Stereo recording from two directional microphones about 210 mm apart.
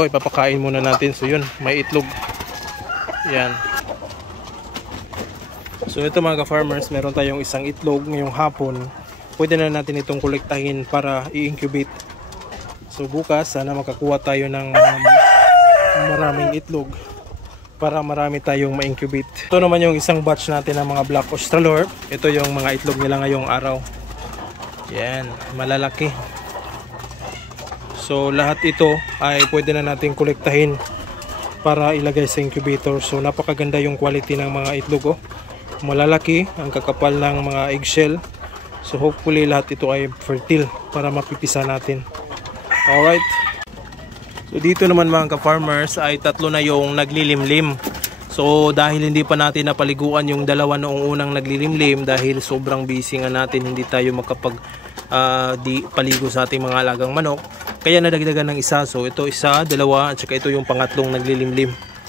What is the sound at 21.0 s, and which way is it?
Speech, centre (ahead or behind).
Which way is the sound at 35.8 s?
5° right (ahead or behind).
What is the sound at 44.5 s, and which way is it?
A man's voice, 15° right (ahead or behind).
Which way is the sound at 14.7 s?
35° left (ahead or behind).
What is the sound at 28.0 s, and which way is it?
Speech, 5° right (ahead or behind).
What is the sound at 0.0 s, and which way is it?
Speech, 5° right (ahead or behind).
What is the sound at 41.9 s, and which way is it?
Speech, 5° right (ahead or behind).